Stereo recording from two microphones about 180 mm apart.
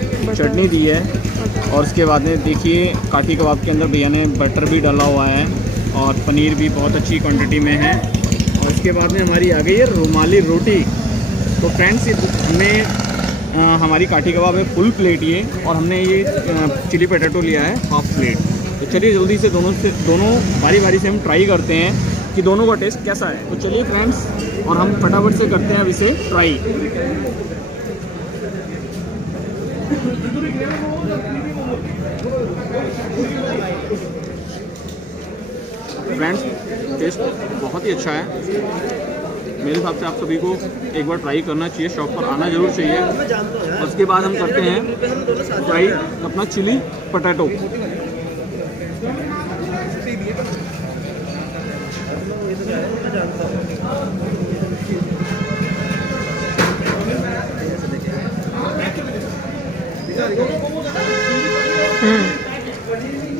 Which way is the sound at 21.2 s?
40° left (ahead or behind).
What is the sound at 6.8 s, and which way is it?
Speech, 50° left (ahead or behind).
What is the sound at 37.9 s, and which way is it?
Speech, centre (ahead or behind).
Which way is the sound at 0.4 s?
20° left (ahead or behind).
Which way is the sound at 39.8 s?
Centre (ahead or behind).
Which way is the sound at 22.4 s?
25° left (ahead or behind).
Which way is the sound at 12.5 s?
55° left (ahead or behind).